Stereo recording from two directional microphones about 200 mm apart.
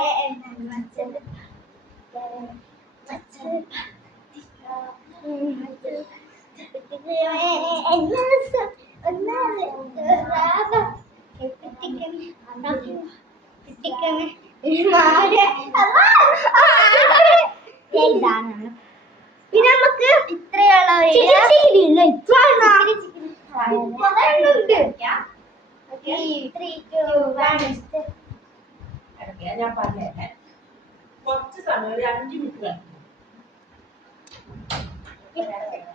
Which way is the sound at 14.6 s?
15° right (ahead or behind).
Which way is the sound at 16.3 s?
10° left (ahead or behind).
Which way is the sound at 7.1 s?
15° right (ahead or behind).